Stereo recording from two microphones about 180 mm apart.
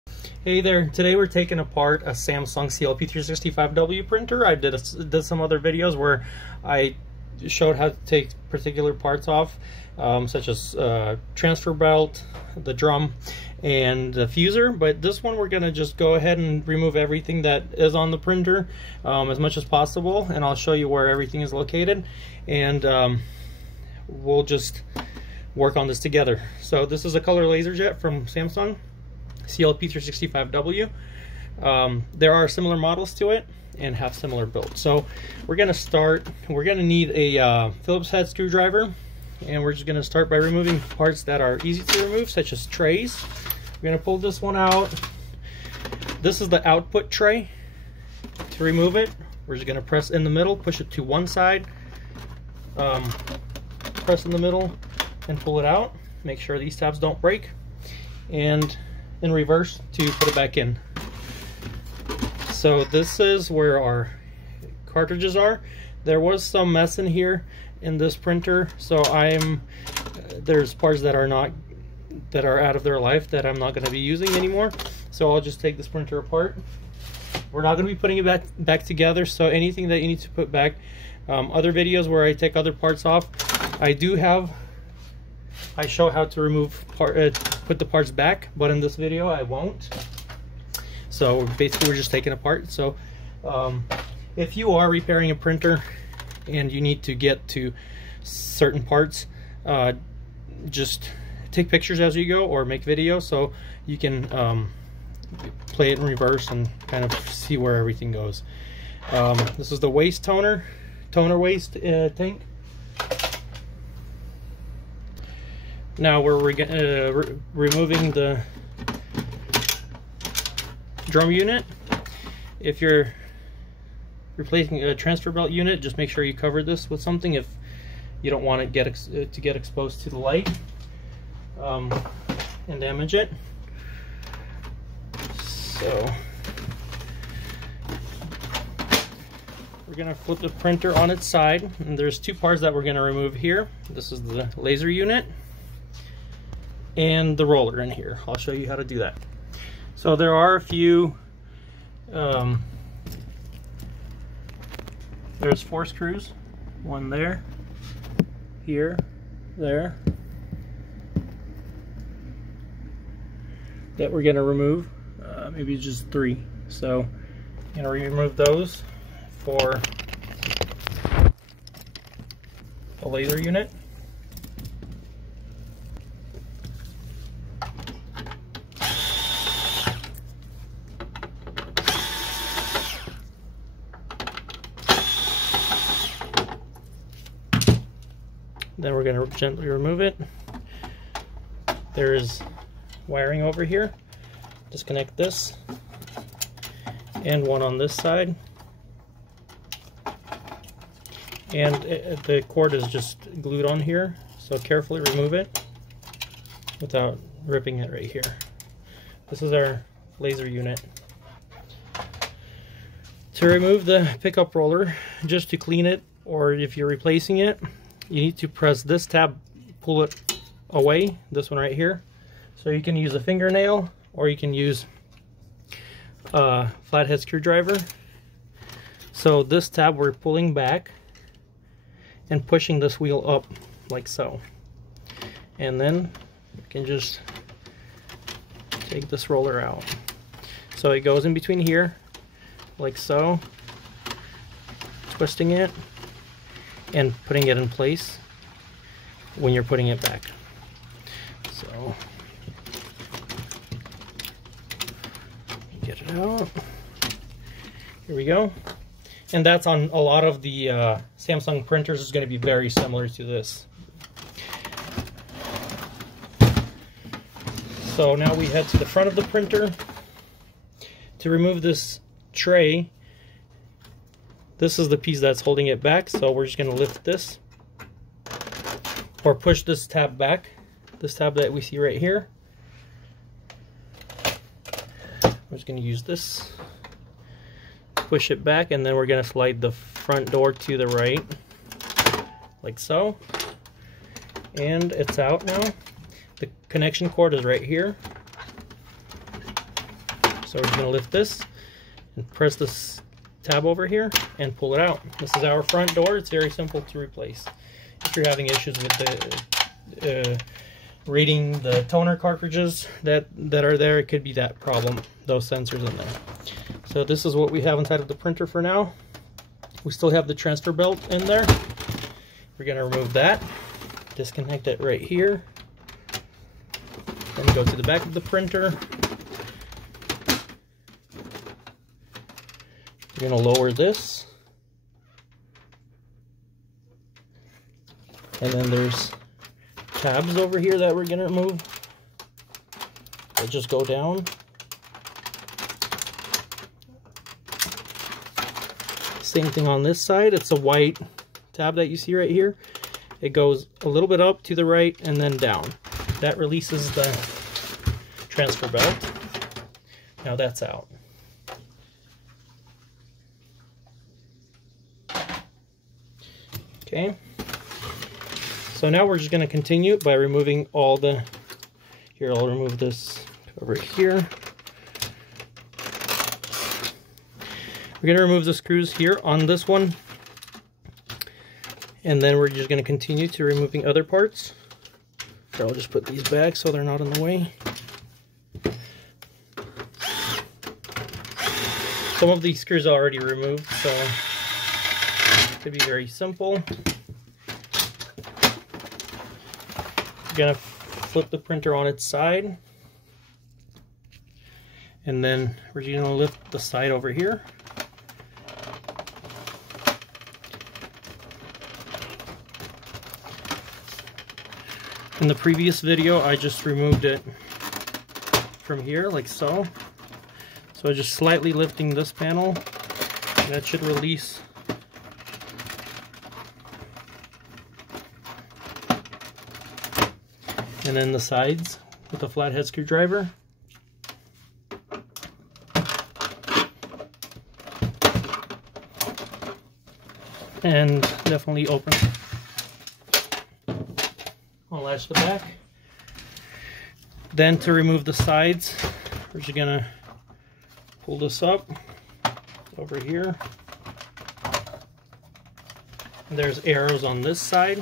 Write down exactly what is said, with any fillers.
Hey there, today we're taking apart a Samsung C L P three sixty-five W printer. I did, a, did some other videos where I showed how to take particular parts off, um, such as uh, transfer belt, the drum, and the fuser. But this one we're going to just go ahead and remove everything that is on the printer um, as much as possible, and I'll show you where everything is located, and um, we'll just work on this together. So this is a color laser jet from Samsung, C L P three sixty-five W. Um, there are similar models to it and have similar builds. So we're going to start, we're going to need a uh, Phillips head screwdriver, and we're just going to start by removing parts that are easy to remove, such as trays. We're going to pull this one out. This is the output tray. To remove it, we're just going to press in the middle, push it to one side, um, press in the middle and pull it out. Make sure these tabs don't break, and in reverse to put it back in. So this is where our cartridges are. There was some mess in here in this printer, so I'm uh, there's parts that are not that are out of their life that I'm not going to be using anymore. So I'll just take this printer apart. We're not going to be putting it back back together, so anything that you need to put back, um, other videos where I take other parts off, I do have I show how to remove part, uh, put the parts back, but in this video I won't. So basically we're just taking apart. So um, if you are repairing a printer and you need to get to certain parts, uh, just take pictures as you go or make videos so you can um, play it in reverse and kind of see where everything goes. Um, this is the waste toner, toner waste uh, tank. Now we're re uh, re removing the drum unit. If you're replacing a transfer belt unit, just make sure you cover this with something if you don't want it get ex uh, to get exposed to the light um, and damage it. So we're gonna flip the printer on its side, and there's two parts that we're gonna remove here. This is the laser unit and the roller in here. I'll show you how to do that. So there are a few, um, there's four screws, one there, here, there, that we're gonna remove, uh, maybe just three. So I'm gonna remove those for the laser unit. Then we're going to gently remove it. There's wiring over here. Disconnect this, and one on this side. And it, the cord is just glued on here, so carefully remove it without ripping it right here. This is our laser unit. To remove the pickup roller, just to clean it, or if you're replacing it, you need to press this tab, pull it away, this one right here. So you can use a fingernail, or you can use a flathead screwdriver. So this tab we're pulling back, and pushing this wheel up like so. And then you can just take this roller out. So it goes in between here like so, twisting it and putting it in place when you're putting it back. So get it out. Here we go. And that's on a lot of the uh, Samsung printers is going to be very similar to this. So now we head to the front of the printer. To remove this tray, this is the piece that's holding it back, so we're just going to lift this or push this tab back, this tab that we see right here. We're just going to use this, push it back, and then we're going to slide the front door to the right like so, and it's out now. The connection cord is right here. So we're just going to lift this and press this tab over here and pull it out. This is our front door. It's very simple to replace. If you're having issues with the uh, reading the toner cartridges that, that are there, it could be that problem, those sensors in there. So this is what we have inside of the printer for now. We still have the transfer belt in there. We're going to remove that, disconnect it right here. Then go to the back of the printer. We're going to lower this. And then there's tabs over here that we're going to remove. They just go down. Same thing on this side. It's a white tab that you see right here. It goes a little bit up to the right and then down. That releases the transfer belt. Now that's out. Okay. So now we're just going to continue by removing all the, here I'll remove this over here. We're going to remove the screws here on this one. And then we're just going to continue to removing other parts. So I'll just put these back so they're not in the way. Some of these screws are already removed, so it could be very simple. We're going to flip the printer on its side. And then we're going to lift the side over here. In the previous video, I just removed it from here, like so. So just slightly lifting this panel, and that should release and then the sides with a flathead screwdriver. And definitely open. I'll latch the back. Then to remove the sides, we're just gonna pull this up over here. And there's arrows on this side.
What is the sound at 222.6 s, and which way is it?
Speech, 10° left (ahead or behind).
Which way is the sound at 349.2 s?
40° left (ahead or behind).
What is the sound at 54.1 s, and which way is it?
Speech, 55° left (ahead or behind).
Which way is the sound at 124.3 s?
45° left (ahead or behind).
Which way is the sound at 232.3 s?
50° left (ahead or behind).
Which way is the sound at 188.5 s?
55° left (ahead or behind).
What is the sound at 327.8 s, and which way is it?
Speech, 55° left (ahead or behind).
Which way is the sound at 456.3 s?
60° left (ahead or behind).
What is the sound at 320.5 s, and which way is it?
Speech, 25° left (ahead or behind).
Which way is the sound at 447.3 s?
60° left (ahead or behind).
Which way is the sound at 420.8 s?
60° left (ahead or behind).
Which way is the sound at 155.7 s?
5° right (ahead or behind).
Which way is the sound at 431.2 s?
35° left (ahead or behind).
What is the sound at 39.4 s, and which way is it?
Speech, 55° left (ahead or behind).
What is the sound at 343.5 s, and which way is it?
Speech, 35° left (ahead or behind).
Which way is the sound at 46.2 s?
55° left (ahead or behind).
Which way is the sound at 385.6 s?
55° left (ahead or behind).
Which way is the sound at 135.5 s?
55° left (ahead or behind).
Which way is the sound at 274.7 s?
45° left (ahead or behind).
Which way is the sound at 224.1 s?
45° left (ahead or behind).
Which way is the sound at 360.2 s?
55° left (ahead or behind).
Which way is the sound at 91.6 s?
55° left (ahead or behind).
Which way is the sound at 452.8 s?
60° left (ahead or behind).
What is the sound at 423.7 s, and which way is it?
Speech, 60° left (ahead or behind).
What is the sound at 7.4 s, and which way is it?
Speech, 35° left (ahead or behind).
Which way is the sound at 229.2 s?
60° left (ahead or behind).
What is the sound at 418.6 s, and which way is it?
Speech, 60° left (ahead or behind).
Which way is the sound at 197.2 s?
45° left (ahead or behind).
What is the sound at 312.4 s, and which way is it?
Speech, 40° left (ahead or behind).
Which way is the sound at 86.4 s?
50° left (ahead or behind).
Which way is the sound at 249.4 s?
60° left (ahead or behind).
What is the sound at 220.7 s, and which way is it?
Speech, 55° left (ahead or behind).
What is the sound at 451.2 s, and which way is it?
Speech, 50° left (ahead or behind).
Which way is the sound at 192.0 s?
50° left (ahead or behind).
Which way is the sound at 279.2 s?
50° left (ahead or behind).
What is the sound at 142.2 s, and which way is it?
Speech, 35° left (ahead or behind).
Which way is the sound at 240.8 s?
60° left (ahead or behind).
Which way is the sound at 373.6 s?
60° left (ahead or behind).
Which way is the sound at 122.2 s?
50° left (ahead or behind).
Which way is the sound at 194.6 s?
35° left (ahead or behind).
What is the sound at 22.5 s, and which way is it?
Speech, 50° left (ahead or behind).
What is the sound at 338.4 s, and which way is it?
Speech, 25° left (ahead or behind).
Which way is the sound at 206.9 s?
45° left (ahead or behind).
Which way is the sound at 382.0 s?
55° left (ahead or behind).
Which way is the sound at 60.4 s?
40° left (ahead or behind).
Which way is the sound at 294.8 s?
55° left (ahead or behind).